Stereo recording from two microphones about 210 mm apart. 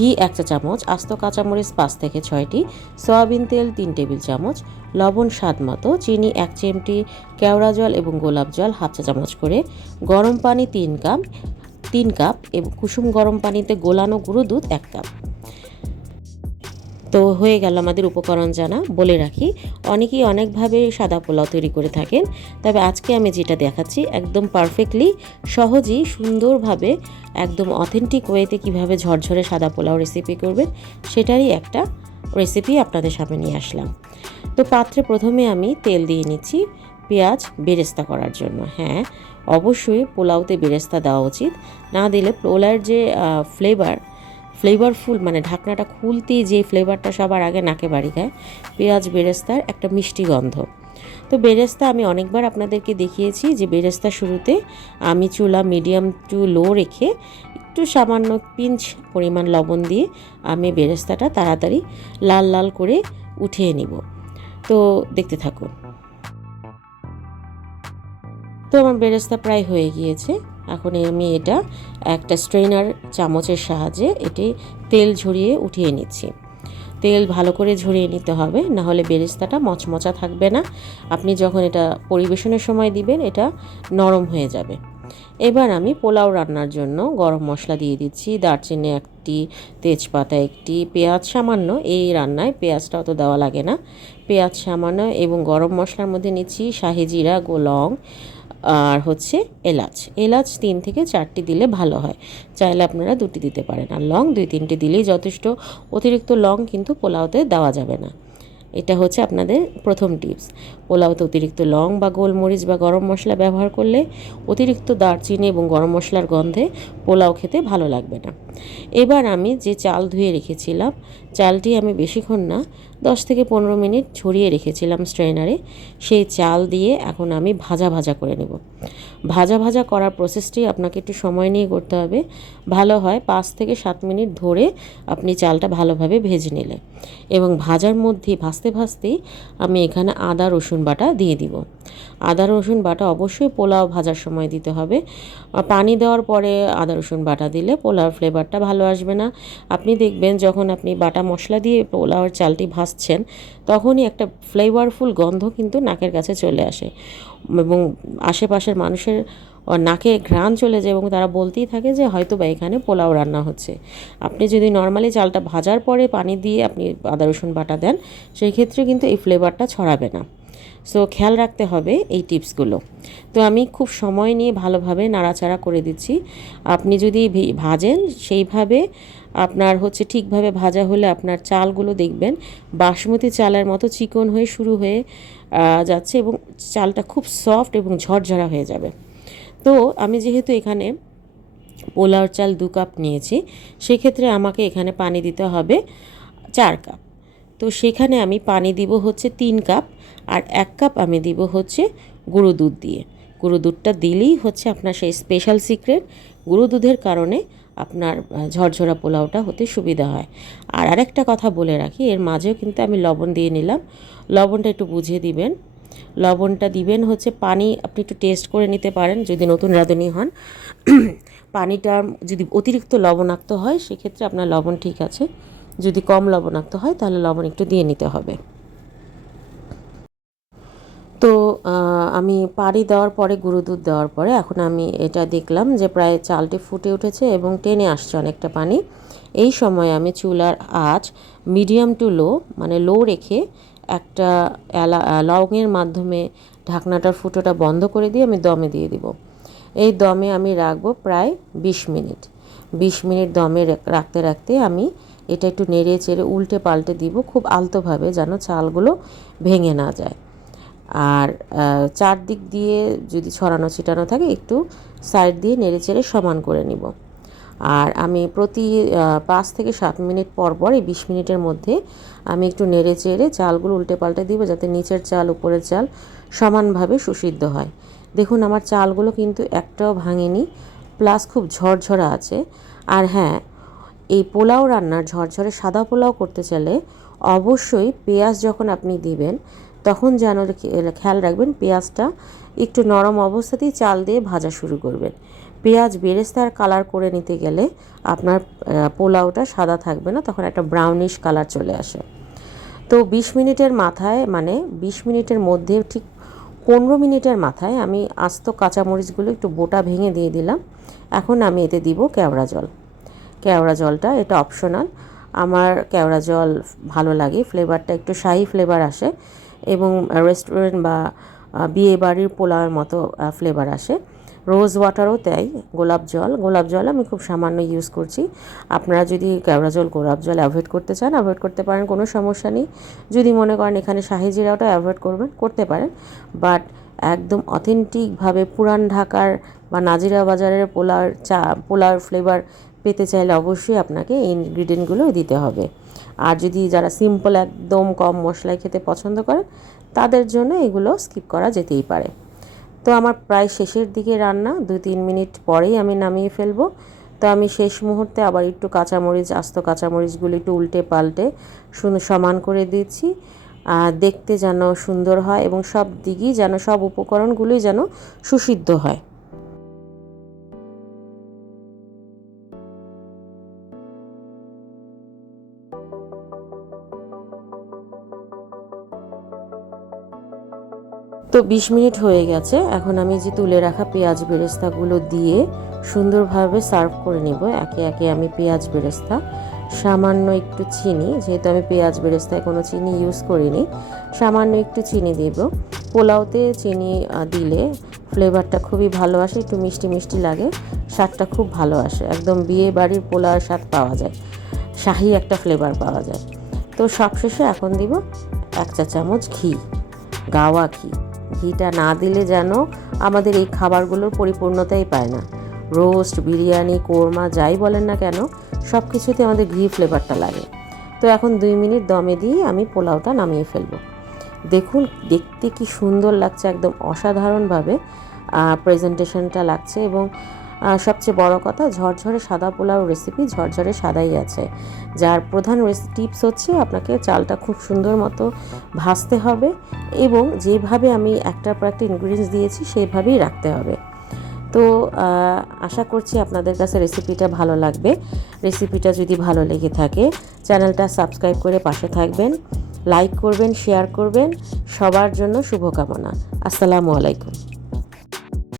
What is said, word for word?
ঘি এক চা চামচ, আস্ত কাঁচামরিচ পাঁচ থেকে ছয়টি, সয়াবিন তেল তিন টেবিল চামচ, লবণ স্বাদ মতো, চিনি এক চিমটি, কেওড়া জল এবং গোলাপ জল হাফ চা চামচ করে, গরম পানি তিন কাপ তিন কাপ এবং কুসুম গরম পানিতে গোলানো গুঁড়ো দুধ এক কাপ। তো হয়ে গেল আমাদের উপকরণ জানা। বলে রাখি, অনেকেই অনেকভাবে সাদা পোলাও তৈরি করে থাকেন, তবে আজকে আমি যেটা দেখাচ্ছি একদম পারফেক্টলি সহজেই সুন্দরভাবে একদম অথেন্টিক ওয়েতে কিভাবে ঝরঝরে সাদা পোলাও রেসিপি করবেন সেটারই একটা রেসিপি আপনাদের সামনে নিয়ে আসলাম। তো পাত্রে প্রথমে আমি তেল দিয়ে নিচ্ছি পেঁয়াজ বেরেস্তা করার জন্য। হ্যাঁ, অবশ্যই পোলাওতে বেরেস্তা দেওয়া উচিত, না দিলে পোলাওর যে ফ্লেভার ফ্লেভারফুল মানে ঢাকনাটা খুলতেই যে ফ্লেভারটা সবার আগে নাকে বাড়ি খায়, পেঁয়াজ বেরেস্তার একটা মিষ্টি গন্ধ। তো বেরেস্তা আমি অনেকবার আপনাদেরকে দেখিয়েছি যে বেরেস্তা শুরুতে আমি চুলা মিডিয়াম টু লো রেখে একটু সামান্য পিঞ্চ পরিমাণ লবণ দিয়ে আমি বেরেস্তাটা তাড়াতাড়ি লাল লাল করে উঠিয়ে নিব। তো দেখতে থাকুন। তো আমার বেরেস্তা প্রায় হয়ে গিয়েছে। এখন আমি এটা একটা স্ট্রেনার চামচের সাহায্যে এটি তেল ঝরিয়ে উঠিয়ে নিচ্ছি। তেল ভালো করে ঝরিয়ে নিতে হবে, না হলে বেরেস্তাটা মচমচা থাকবে না। আপনি যখন এটা পরিবেশনের সময় দিবেন এটা নরম হয়ে যাবে। এবার আমি পোলাও রান্নার জন্য গরম মশলা দিয়ে দিচ্ছি, দারচিনি একটি, তেজপাতা একটি, পেঁয়াজ সামান্য। এই রান্নায় পেঁয়াজটা অত দেওয়া লাগে না, পেঁয়াজ সামান্য, এবং গরম মশলার মধ্যে নিচ্ছি শাহি জিরা, লং আর হচ্ছে এলাচ। এলাচ তিন থেকে চারটি দিলে ভালো হয়, চাইলে আপনারা দুটি দিতে পারেন, আর লং দুই তিনটে দিলেই যথেষ্ট। অতিরিক্ত লং কিন্তু পোলাওতে দেওয়া যাবে না। এটা হচ্ছে আপনাদের প্রথম টিপস। পোলাওতে অতিরিক্ত লং বা গোলমরিচ বা গরম মশলা ব্যবহার করলে অতিরিক্ত দারচিনি এবং গরম মশলার গন্ধে পোলাও খেতে ভালো লাগবে না। এবার আমি যে চাল ধুয়ে রেখেছিলাম, চালটি আমি বেশিক্ষণ না দশ থেকে পনেরো মিনিট ছড়িয়ে রেখেছিলাম স্ট্রেনারে, সেই চাল দিয়ে এখন আমি ভাজা ভাজা করে নেব। ভাজা ভাজা করার প্রসেসটি আপনাকে একটু সময় নিয়ে করতে হবে। ভালো হয় পাঁচ থেকে সাত মিনিট ধরে আপনি চালটা ভালোভাবে ভেজে নিলে, এবং ভাজার মধ্যে ভাজতে ভাজতেই আমি এখানে আদা রসুন বাটা দিয়ে দিব। আদা রসুন বাটা অবশ্যই পোলাও ভাজার সময় দিতে হবে। পানি দেওয়ার পরে আদা রসুন বাটা দিলে পোলাওর ফ্লেভারটা ভালো আসবে না। আপনি দেখবেন যখন আপনি বাটা মশলা দিয়ে পোলাওর চালটি ভাজছেন তখনই একটা ফ্লেভারফুল গন্ধ কিন্তু নাকের কাছে চলে আসে, এবং আশেপাশের মানুষের নাকে ঘ্রাণ চলে যায় এবং তারা বলতেই থাকে যে হয়তো বা এখানে পোলাও রান্না হচ্ছে। আপনি যদি নর্মালি চালটা ভাজার পরে পানি দিয়ে আপনি আদা রসুন বাটা দেন, সেই ক্ষেত্রে কিন্তু এই ফ্লেভারটা ছড়াবে না। সো খেয়াল রাখতে হবে এই টিপসগুলো। তো আমি খুব সময় নিয়ে ভালোভাবে নাড়াচাড়া করে দিচ্ছি। আপনি যদি ভাজেন সেইভাবে আপনার হচ্ছে ঠিকভাবে ভাজা হলে আপনার চালগুলো দেখবেন বাসমতি চালের মতো চিকন হয়ে শুরু হয়ে যাচ্ছে, এবং চালটা খুব সফট এবং ঝরঝরা হয়ে যাবে। তো আমি যেহেতু এখানে পোলাওর চাল দু কাপ নিয়েছি, সেক্ষেত্রে আমাকে এখানে পানি দিতে হবে চার কাপ। তো সেখানে আমি পানি দিব হচ্ছে তিন কাপ, আর এক কাপ আমি দিব হচ্ছে গুঁড়ো দুধ দিয়ে। গুঁড়ো দুধটা দিলেই হচ্ছে আপনার সেই স্পেশাল সিক্রেট। গুঁড়ো দুধের কারণে আপনার ঝরঝরা পোলাওটা হতে সুবিধা হয়। আর আরেকটা কথা বলে রাখি, এর মাঝেও কিন্তু আমি লবণ দিয়ে নিলাম। লবণটা একটু বুঝে দিবেন। লবণটা দিবেন হচ্ছে পানি আপনি একটু টেস্ট করে নিতে পারেন যদি নতুন রাঁধুনি হন। পানিটা যদি অতিরিক্ত লবণাক্ত হয় সেক্ষেত্রে আপনার লবণ ঠিক আছে, যদি কম লবণাক্ত হয় তাহলে লবণ একটু দিয়ে নিতে হবে। তো আমি পানি দেওয়ার পরে গুঁড়ো দুধ দেওয়ার পরে এখন আমি এটা দেখলাম যে প্রায় চালটি ফুটে উঠেছে এবং টেনে আসছে অনেকটা পানি। এই সময় আমি চুলার আঁচ মিডিয়াম টু লো মানে লো রেখে একটা এলা লবঙ্গের মাধ্যমে ঢাকনাটার ফুটোটা বন্ধ করে দিয়ে আমি দমে দিয়ে দিব। এই দমে আমি রাখবো প্রায় বিশ মিনিট। বিশ মিনিট দমে রাখতে রাখতে আমি এটা একটু নেড়ে চেড়ে উল্টে পাল্টে দিব খুব আলতোভাবে, যেন চালগুলো ভেঙে না যায়। আর চারদিক দিয়ে যদি ছড়ানো ছিটানো থাকে একটু সাইড দিয়ে নেড়ে চেড়ে সমান করে নিব। আর আমি প্রতি পাঁচ থেকে সাত মিনিট পর পর এই বিশ মিনিটের মধ্যে আমি একটু নেড়ে চেড়ে চালগুলো উল্টে পাল্টে দিব, যাতে নিচের চাল উপরের চাল সমানভাবে সুসিদ্ধ হয়। দেখুন আমার চালগুলো কিন্তু একটাও ভাঙেনি, প্লাস খুব ঝরঝরা আছে। আর হ্যাঁ, এই পোলাও রান্নার ঝরঝরে সাদা পোলাও করতে চাইলে অবশ্যই পেঁয়াজ যখন আপনি দিবেন তখন যেন খেয়াল রাখবেন পেঁয়াজটা একটু নরম অবস্থাতেই চাল দিয়ে ভাজা শুরু করবেন। পেঁয়াজ বেরেস্তার কালার করে নিতে গেলে আপনার পোলাওটা সাদা থাকবে না, তখন একটা ব্রাউনিশ কালার চলে আসে। তো বিশ মিনিটের মাথায় মানে বিশ মিনিটের মধ্যে ঠিক পনেরো মিনিটের মাথায় আমি আস্ত কাঁচামরিচগুলো একটু বোটা ভেঙে দিয়ে দিলাম। এখন আমি এতে দিব কেওড়া জল। কেওড়া জলটা এটা অপশনাল, আমার কেওড়া জল ভালো লাগে, ফ্লেভারটা একটু শাহি ফ্লেভার আসে এবং রেস্টুরেন্ট বা বিয়ে বাড়ির পোলাওয়ের মতো ফ্লেভার আসে। রোজ ওয়াটারও তাই, গোলাপ জল গোলাপ জল আমি খুব সামান্য ইউজ করছি। আপনারা যদি কেওড়া জল গোলাপ জল অ্যাভয়েড করতে চান অ্যাভয়েড করতে পারেন, কোনো সমস্যা নেই। যদি মনে করেন এখানে শাহি জিরাটা অ্যাভয়েড করবেন করতে পারেন, বাট একদম অথেন্টিকভাবে পুরান ঢাকার বা নাজিরা বাজারের পোলার চা পোলার ফ্লেভার পেতে চাইলে অবশ্যই আপনাকে এই ইনগ্রিডিয়েন্টগুলো দিতে হবে। আর যদি যারা সিম্পল একদম কম মশলায় খেতে পছন্দ করেন তাদের জন্য এগুলো স্কিপ করা যেতেই পারে। তো আমার প্রায় শেষের দিকে রান্না, দুই তিন মিনিট পরেই আমি নামিয়ে ফেলবো। তো আমি শেষ মুহূর্তে আবার একটু কাঁচামরিচ আস্ত কাঁচামরিচগুলো একটু উল্টে পাল্টে সুন্দর সমান করে দিচ্ছি, আর দেখতে যেন সুন্দর হয় এবং সব দিকই যেন সব উপকরণগুলোই যেন সুসিদ্ধ হয়। তো বিশ মিনিট হয়ে গেছে, এখন আমি যে তুলে রাখা পেঁয়াজ বেরেস্তাগুলো দিয়ে সুন্দরভাবে সার্ভ করে নেব। একে একে আমি পেঁয়াজ বেরেস্তা, সামান্য একটু চিনি, যেহেতু আমি পেঁয়াজ বেরেস্তায় কোনো চিনি ইউজ করিনি, সামান্য একটু চিনি দেব। পোলাওতে চিনি দিলে ফ্লেভারটা খুবই ভালো আসে, একটু মিষ্টি মিষ্টি লাগে, স্বাদটা খুব ভালো আসে, একদম বিয়ে বাড়ির পোলাওর স্বাদ পাওয়া যায়, শাহি একটা ফ্লেভার পাওয়া যায়। তো সবশেষে এখন দিব এক চা চামচ ঘি, গাওয়া ঘি। ঘিটা না দিলে যেন আমাদের এই খাবারগুলোর পরিপূর্ণতাই পায় না। রোস্ট, বিরিয়ানি, কোরমা যাই বলেন না কেন সব কিছুতে আমাদের ঘি ফ্লেভারটা লাগে। তো এখন দুই মিনিট দমে দিয়ে আমি পোলাওটা নামিয়ে ফেলবো। দেখুন দেখতে কি সুন্দর লাগছে, একদম অসাধারণভাবে প্রেজেন্টেশনটা লাগছে। এবং সবচেয়ে বড় কথা, ঝরঝরে সাদা পোলাও রেসিপি ঝরঝরে সাদাই আছে, যার প্রধান টিপস হচ্ছে আপনাকে চালটা খুব সুন্দর মতো ভাজতে হবে এবং যেভাবে আমি একটার পর একটা ইনগ্রিডিয়েন্টস দিয়েছি সেইভাবেই রাখতে হবে। তো আশা করছি আপনাদের কাছে রেসিপিটা ভালো লাগবে। রেসিপিটা যদি ভালো লেগে থাকে চ্যানেলটা সাবস্ক্রাইব করে পাশে থাকবেন, লাইক করবেন, শেয়ার করবেন। সবার জন্য শুভকামনা। আসসালামু আলাইকুম।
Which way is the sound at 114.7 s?
25° right (ahead or behind).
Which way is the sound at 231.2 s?
30° right (ahead or behind).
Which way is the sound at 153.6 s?
20° right (ahead or behind).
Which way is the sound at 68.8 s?
25° right (ahead or behind).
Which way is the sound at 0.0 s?
20° right (ahead or behind).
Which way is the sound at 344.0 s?
20° right (ahead or behind).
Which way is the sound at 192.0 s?
25° right (ahead or behind).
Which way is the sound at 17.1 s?
25° right (ahead or behind).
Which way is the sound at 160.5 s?
25° right (ahead or behind).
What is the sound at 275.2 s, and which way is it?
A woman's voice, 15° right (ahead or behind).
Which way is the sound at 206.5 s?
25° right (ahead or behind).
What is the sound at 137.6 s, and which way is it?
A woman's voice, 25° right (ahead or behind).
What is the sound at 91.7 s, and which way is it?
Speech, 25° right (ahead or behind).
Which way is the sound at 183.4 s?
30° right (ahead or behind).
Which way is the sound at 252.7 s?
25° right (ahead or behind).